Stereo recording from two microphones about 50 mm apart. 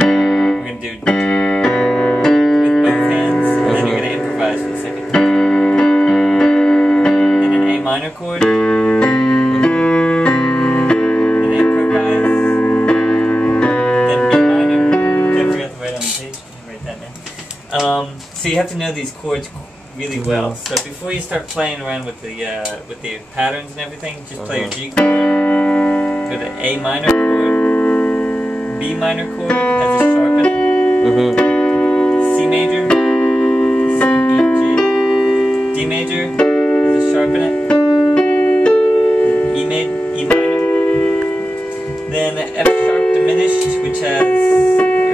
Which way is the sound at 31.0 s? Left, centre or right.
Centre.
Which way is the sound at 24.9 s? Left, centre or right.
Left.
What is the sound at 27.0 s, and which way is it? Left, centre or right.
Speech, centre.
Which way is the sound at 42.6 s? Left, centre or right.
Left.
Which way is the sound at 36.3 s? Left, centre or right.
Centre.